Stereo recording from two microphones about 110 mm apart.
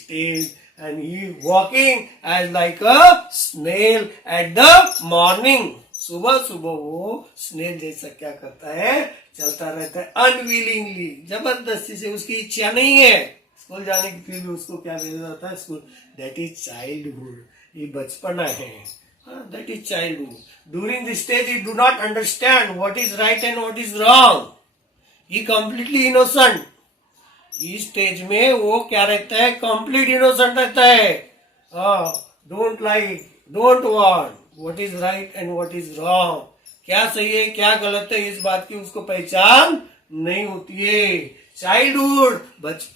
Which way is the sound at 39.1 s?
65° left (ahead or behind).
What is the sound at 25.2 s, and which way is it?
Speech, 70° left (ahead or behind).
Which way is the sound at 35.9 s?
65° left (ahead or behind).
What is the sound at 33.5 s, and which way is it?
Speech, 40° left (ahead or behind).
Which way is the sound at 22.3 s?
30° left (ahead or behind).